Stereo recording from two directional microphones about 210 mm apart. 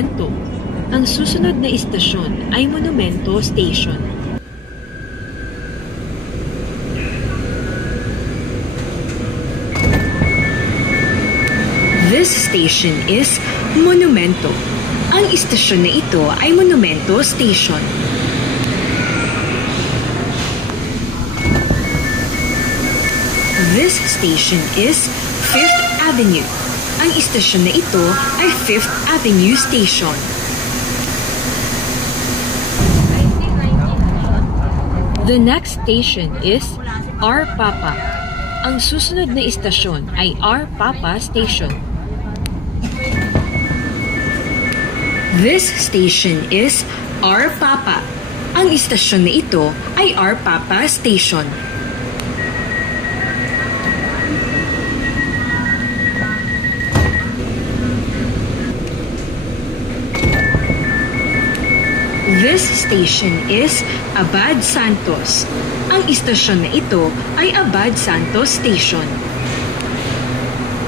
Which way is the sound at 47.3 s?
50° left (ahead or behind).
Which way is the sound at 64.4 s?
50° left (ahead or behind).